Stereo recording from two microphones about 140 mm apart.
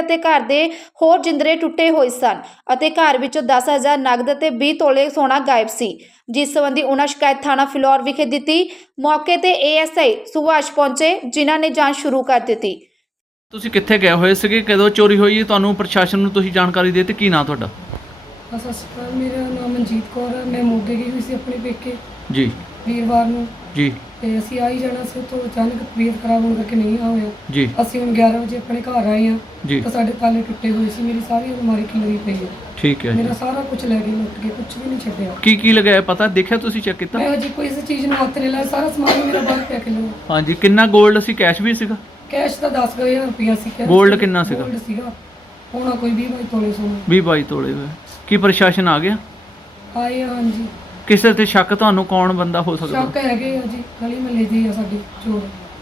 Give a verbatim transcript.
ਅਤੇ ਘਰ ਦੇ ਹੋਰ ਜਿੰਦਰੇ ਟੁੱਟੇ ਹੋਏ ਸਨ ਅਤੇ ਘਰ ਵਿੱਚੋਂ दस हज़ार नगद ਅਤੇ बीस ਤੋਲੇ ਸੋਨਾ ਗਾਇਬ ਸੀ, जिस संबंधी उन्होंने शिकायत थाना फिलौर विखे दी। मौके ते ए एस आई सुभाष पहुंचे, जिन्हां ने जांच शुरू कर दी। ਤੁਸੀਂ ਕਿੱਥੇ ਗਏ ਹੋਏ ਸੀਗੇ, ਕਦੋਂ ਚੋਰੀ ਹੋਈ, ਤੁਹਾਨੂੰ ਪ੍ਰਸ਼ਾਸਨ ਨੂੰ ਤੁਸੀਂ ਜਾਣਕਾਰੀ ਦੇ ਤੇ ਕੀ ਨਾਂ ਤੁਹਾਡਾ? ਸਤਿ ਸ਼੍ਰੀ ਅਕਾਲ, ਮੇਰਾ ਨਾਮ ਮਨਜੀਤ ਕੌਰ ਹੈ। ਮੈਂ ਮੋਗੇ ਗਈ ਹੋਈ ਸੀ ਆਪਣੇ ਪੇਕੇ ਜੀ ਵੀਰਵਾਰ ਨੂੰ ਜੀ, ਤੇ ਅਸੀਂ ਆ ਹੀ ਜਾਣਾ ਸੀ, ਤੋਂ ਅਚਾਨਕ ਤਬੀਅਤ ਖਰਾਬ ਹੋਣ ਕਰਕੇ ਨਹੀਂ ਆ ਹੋਇਆ ਜੀ। ਅਸੀਂ ਹੁਣ ग्यारह ਵਜੇ ਆਪਣੇ ਘਰ ਆਏ ਹਾਂ ਤਾਂ ਸਾਡੇ ਤਾਲੇ ਟੁੱਟੇ ਹੋਏ ਸੀ, ਮੇਰੀ ਸਾਰੀ ਅਲਮਾਰੀ ਖਿਲਰੀ ਪਈ ਹੈ। ਠੀਕ ਹੈ, ਮੇਰਾ ਸਾਰਾ ਕੁਝ ਲੈ ਗਏ, ਲੁੱਟ ਕੇ ਕੁਝ ਵੀ ਨਹੀਂ ਛੱਡਿਆ। ਕੀ ਕੀ ਲਗਾਇਆ ਪਤਾ ਦੇਖਿਆ ਤੁਸੀਂ, ਚੈੱਕ ਕੀਤਾ? ਮੈਂ ਅਜੇ ਕੋਈ ਇਸ ਚੀਜ਼ ਨੂੰ ਹੱਥ ਨਹੀਂ ਲਾਇਆ, ਸਾਰਾ ਸਮਾਨ ਮੇਰਾ ਬਾਹਰ ਪਿਆ ਖਿਲਰਿਆ। ਹਾਂਜੀ, ਕਿੰਨਾ 골ਡ ਸੀ, ਕੈਸ਼ ਵੀ ਸੀਗਾ? ਕੈਸ਼ ਤਾਂ दस हज़ार रुपया ਸੀ। 골ਡ ਕਿੰਨਾ ਸੀਗਾ? 골ਡ ਸੀਗਾ ਹੋਣਾ ਕੋਈ बीस बाईस ਤੋਲੇ ਸੋਨਾ। बीस बाईस ਤੋਲੇ ਹੋਏ। ਕੀ ਪ੍ਰਸ਼ਾਸਨ ਆ ਗਿਆ? ਆਏ ਹਾਂਜੀ। ਕਿਸੇ ਤੇ ਸ਼ੱਕ ਤੁਹਾਨੂੰ ਕੌਣ ਬੰਦਾ ਹੋ ਸਕਦਾ? ਸ਼ੱਕ ਹੈਗੇ ਆ ਜੀ, ਗਲੀ ਮਹੱਲੇ ਦੇ ਆ ਸਾਡੇ ਚੋਰ।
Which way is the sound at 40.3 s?
25° left (ahead or behind).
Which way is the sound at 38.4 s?
5° left (ahead or behind).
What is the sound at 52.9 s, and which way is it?
Speech, 5° left (ahead or behind).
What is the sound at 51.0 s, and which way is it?
Speech, 10° left (ahead or behind).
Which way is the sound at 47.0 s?
10° left (ahead or behind).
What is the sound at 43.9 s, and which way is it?
Speech, 10° left (ahead or behind).